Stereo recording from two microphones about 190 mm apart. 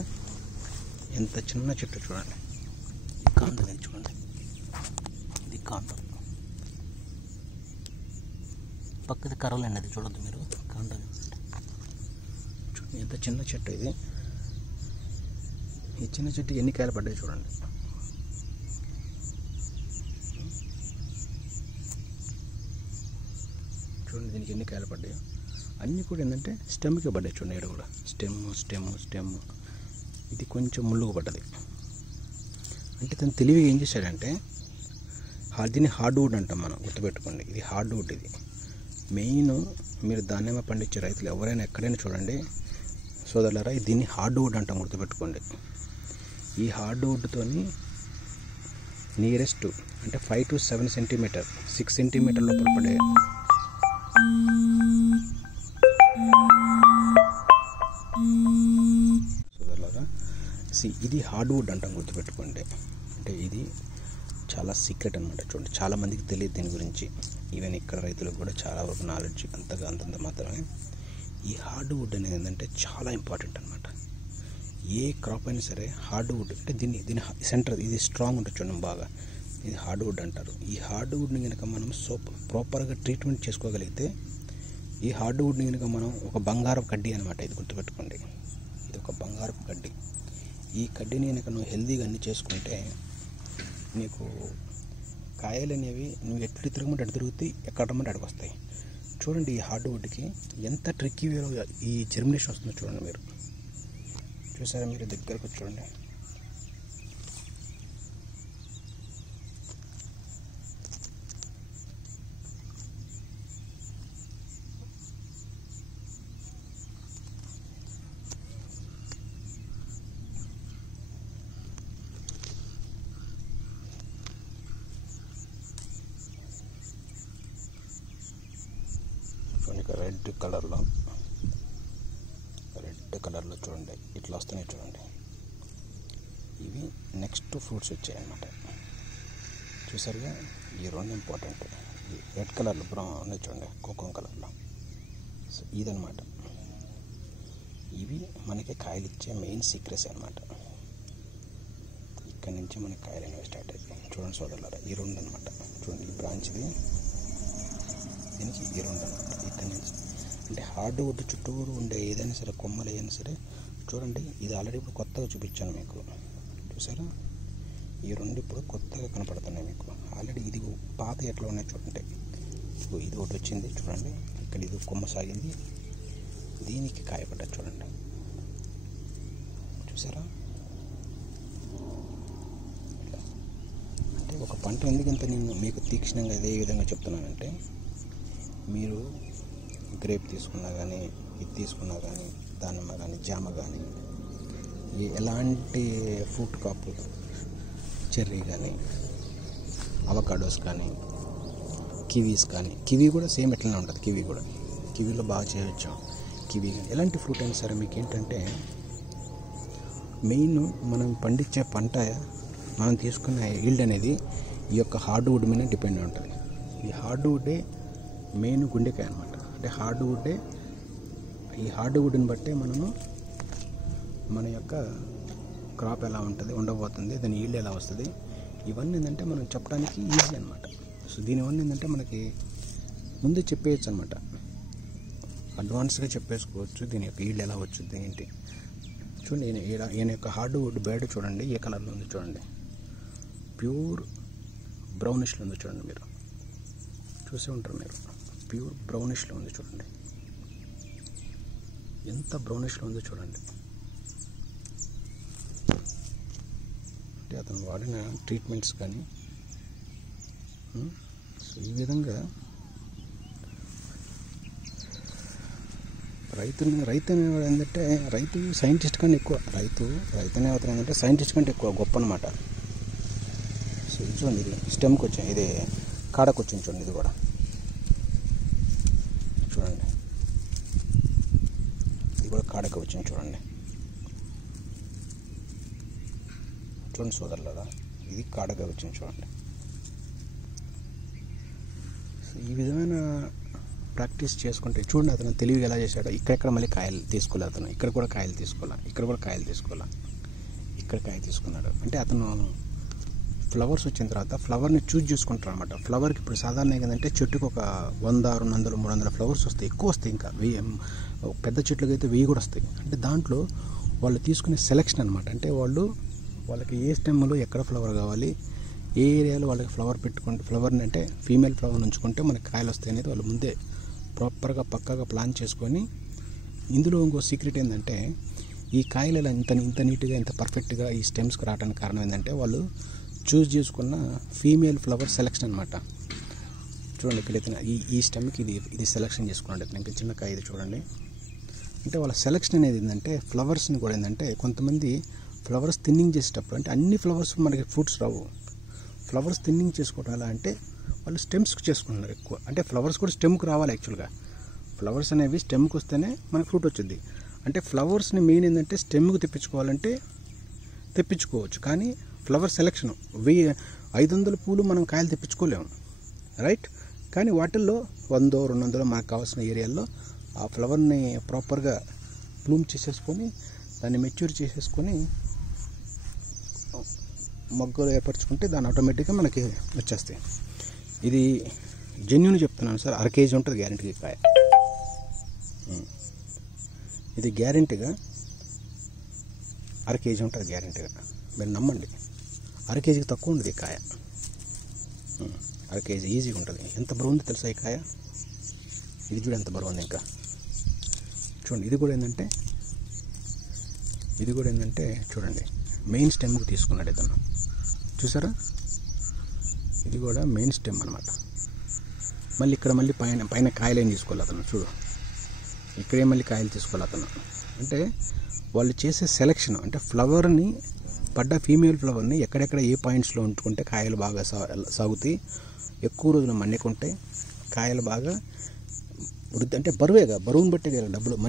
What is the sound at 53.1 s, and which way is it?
Music, 55° left (ahead or behind).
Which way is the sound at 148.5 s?
10° right (ahead or behind).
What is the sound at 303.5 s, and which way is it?
Speech, 30° right (ahead or behind).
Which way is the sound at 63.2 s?
5° right (ahead or behind).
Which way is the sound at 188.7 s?
15° right (ahead or behind).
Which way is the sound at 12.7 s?
5° left (ahead or behind).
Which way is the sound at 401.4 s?
10° right (ahead or behind).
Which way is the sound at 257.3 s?
25° right (ahead or behind).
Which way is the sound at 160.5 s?
15° right (ahead or behind).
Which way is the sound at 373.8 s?
15° right (ahead or behind).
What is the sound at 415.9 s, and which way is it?
Speech, 15° right (ahead or behind).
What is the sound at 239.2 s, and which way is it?
Speech, 25° right (ahead or behind).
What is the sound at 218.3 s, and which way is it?
Speech, 15° right (ahead or behind).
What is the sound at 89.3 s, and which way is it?
Speech, centre (ahead or behind).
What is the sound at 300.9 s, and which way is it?
Speech, 20° right (ahead or behind).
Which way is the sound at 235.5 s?
15° right (ahead or behind).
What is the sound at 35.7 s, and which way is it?
Speech, centre (ahead or behind).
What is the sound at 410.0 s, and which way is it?
Speech, 10° right (ahead or behind).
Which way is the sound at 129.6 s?
15° right (ahead or behind).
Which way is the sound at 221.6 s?
20° right (ahead or behind).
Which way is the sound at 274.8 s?
10° right (ahead or behind).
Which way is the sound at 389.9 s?
10° right (ahead or behind).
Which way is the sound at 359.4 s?
Centre (ahead or behind).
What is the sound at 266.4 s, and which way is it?
Speech, 15° right (ahead or behind).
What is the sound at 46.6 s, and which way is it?
Speech, centre (ahead or behind).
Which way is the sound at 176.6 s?
10° right (ahead or behind).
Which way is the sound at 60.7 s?
10° right (ahead or behind).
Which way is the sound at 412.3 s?
20° right (ahead or behind).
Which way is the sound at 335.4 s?
20° right (ahead or behind).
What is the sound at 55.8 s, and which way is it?
Music, 55° left (ahead or behind).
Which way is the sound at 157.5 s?
35° right (ahead or behind).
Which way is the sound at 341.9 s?
20° right (ahead or behind).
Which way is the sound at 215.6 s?
25° right (ahead or behind).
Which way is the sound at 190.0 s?
15° right (ahead or behind).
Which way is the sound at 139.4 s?
65° right (ahead or behind).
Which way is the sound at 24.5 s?
5° right (ahead or behind).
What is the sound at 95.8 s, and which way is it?
Speech, 5° right (ahead or behind).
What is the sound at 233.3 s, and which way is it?
Speech, 25° right (ahead or behind).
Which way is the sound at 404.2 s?
10° right (ahead or behind).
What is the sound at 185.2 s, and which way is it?
Speech, 15° right (ahead or behind).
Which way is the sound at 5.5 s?
10° left (ahead or behind).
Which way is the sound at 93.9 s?
5° right (ahead or behind).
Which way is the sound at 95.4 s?
10° right (ahead or behind).